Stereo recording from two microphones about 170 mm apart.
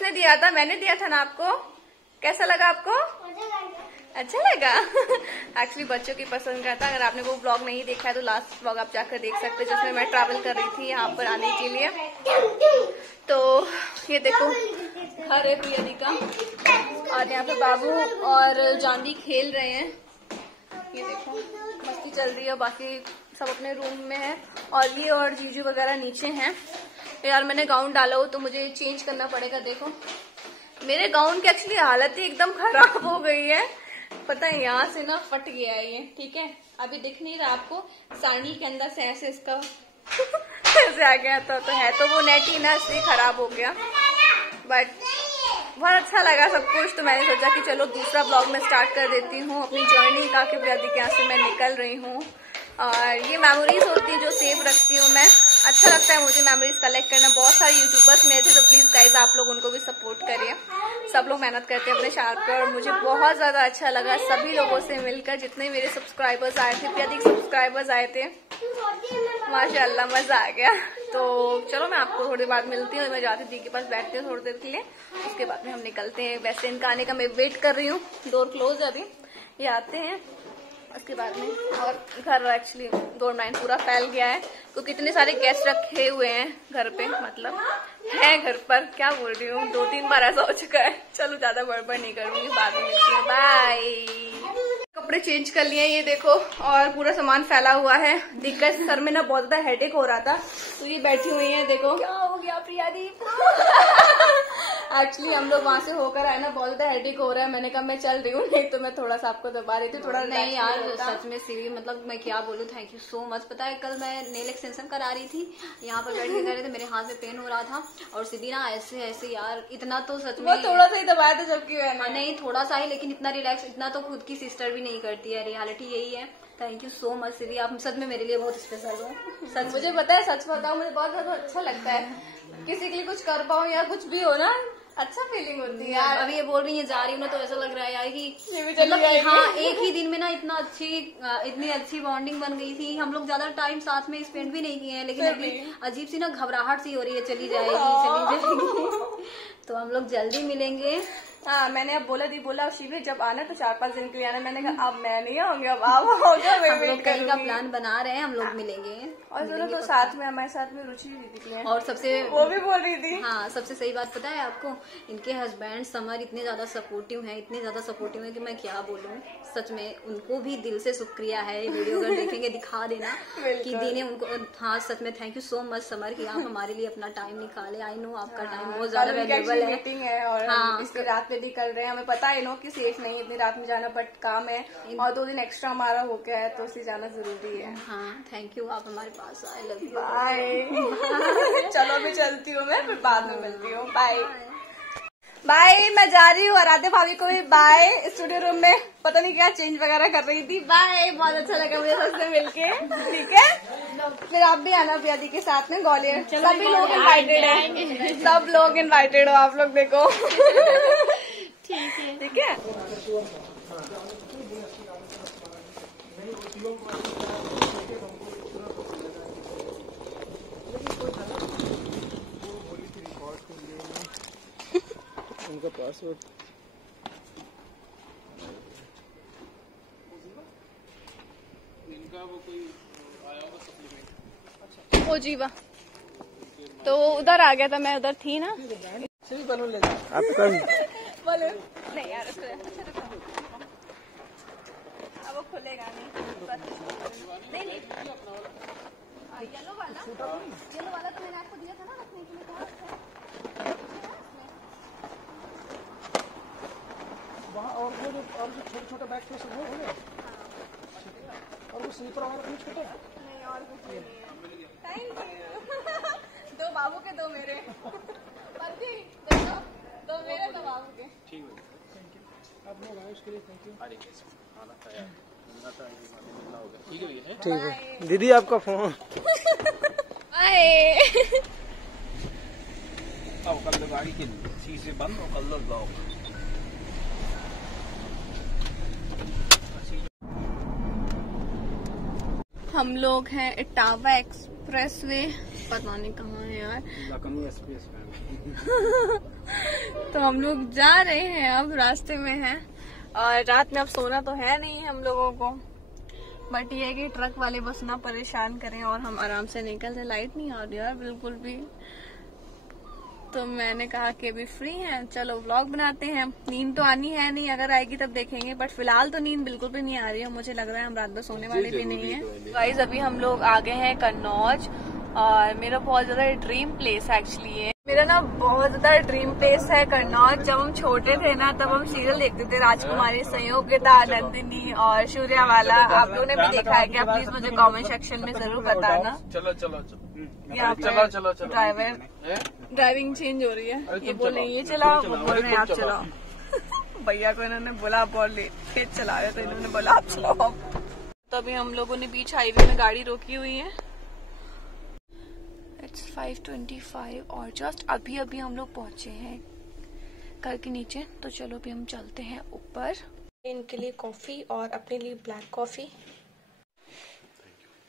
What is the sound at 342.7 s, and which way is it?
A woman's voice, 50° left (ahead or behind).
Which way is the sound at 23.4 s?
10° left (ahead or behind).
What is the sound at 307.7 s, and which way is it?
A woman's voice, 10° left (ahead or behind).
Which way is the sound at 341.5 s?
10° left (ahead or behind).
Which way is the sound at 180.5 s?
Centre (ahead or behind).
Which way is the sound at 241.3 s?
25° right (ahead or behind).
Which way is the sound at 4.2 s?
5° left (ahead or behind).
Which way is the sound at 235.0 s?
5° left (ahead or behind).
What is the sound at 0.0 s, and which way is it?
A woman's voice, 10° left (ahead or behind).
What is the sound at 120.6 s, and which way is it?
A woman's voice, 25° left (ahead or behind).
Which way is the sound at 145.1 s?
20° left (ahead or behind).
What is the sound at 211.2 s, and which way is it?
Chuckle, 45° right (ahead or behind).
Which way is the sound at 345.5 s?
15° left (ahead or behind).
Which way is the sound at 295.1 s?
90° right.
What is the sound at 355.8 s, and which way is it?
A woman's voice, centre (ahead or behind).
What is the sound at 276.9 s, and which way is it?
A man's voice, 20° right (ahead or behind).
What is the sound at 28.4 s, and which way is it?
A woman's voice, 15° right (ahead or behind).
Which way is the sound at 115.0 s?
Centre (ahead or behind).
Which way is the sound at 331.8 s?
10° right (ahead or behind).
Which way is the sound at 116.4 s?
Centre (ahead or behind).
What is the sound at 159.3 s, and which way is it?
A woman's voice, 20° left (ahead or behind).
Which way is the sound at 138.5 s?
25° left (ahead or behind).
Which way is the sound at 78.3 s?
35° left (ahead or behind).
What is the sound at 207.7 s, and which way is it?
A woman's voice, 45° right (ahead or behind).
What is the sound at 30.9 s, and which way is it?
Speech, 5° left (ahead or behind).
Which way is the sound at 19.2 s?
50° left (ahead or behind).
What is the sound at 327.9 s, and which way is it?
Speech, 15° left (ahead or behind).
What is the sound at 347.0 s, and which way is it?
A man's voice, 15° left (ahead or behind).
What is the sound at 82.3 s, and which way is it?
A woman's voice, 10° left (ahead or behind).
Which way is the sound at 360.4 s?
Centre (ahead or behind).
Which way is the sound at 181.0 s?
20° left (ahead or behind).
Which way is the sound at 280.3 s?
35° right (ahead or behind).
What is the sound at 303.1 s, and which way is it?
A woman's voice, 10° left (ahead or behind).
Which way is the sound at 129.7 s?
20° left (ahead or behind).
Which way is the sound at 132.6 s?
20° left (ahead or behind).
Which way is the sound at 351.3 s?
15° right (ahead or behind).